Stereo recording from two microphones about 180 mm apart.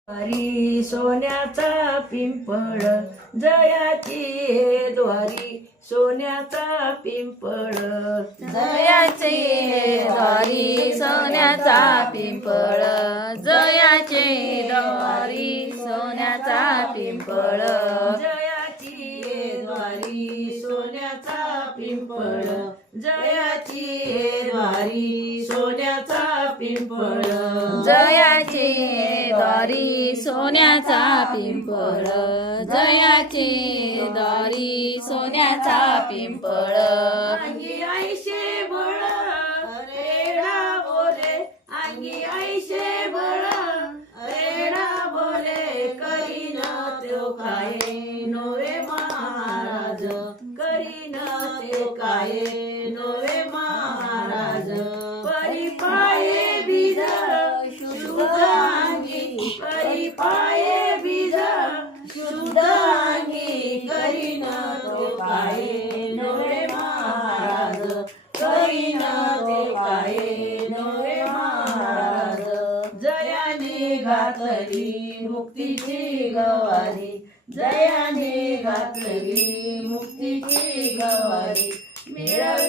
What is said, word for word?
द्वारी सोन्याचा पिंपळ जयाची द्वारी सोन्याचा पिंपळ जयाची द्वारी सोन्याचा पिंपळ जयाची द्वारी सोन्याचा पिंपळ जयाची द्वारी सोन्याचा पिंपळ जयाची द्वारी सोन्याचा पिंपळ जयाची द्वारी सोन्याचा पिंपळ जयाची द्वारी सोन्याचा पिंपळ अंगी आईशे बळ रेडा बोले अंगी आईशे बळ रेडा बोले करीन त्यो काय नोवे महाराज करीन त्यो काय नोवे महाराज परी पाये बीज शुद्धांगी परी पाये बीज शुद्धांगी करीन त्यो काय नोवे महाराज करीन त्यो काय नोवे महाराज जयाने घातली मुक्तीची गवारी जयाने घातली मुक्तीची गवारी मिळाली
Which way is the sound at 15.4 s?
25° left (ahead or behind).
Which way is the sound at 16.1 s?
20° left (ahead or behind).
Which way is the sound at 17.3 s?
15° left (ahead or behind).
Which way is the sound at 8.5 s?
15° left (ahead or behind).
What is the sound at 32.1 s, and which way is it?
Child singing, 25° left (ahead or behind).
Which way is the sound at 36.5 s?
20° left (ahead or behind).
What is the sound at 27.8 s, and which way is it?
Music, 15° left (ahead or behind).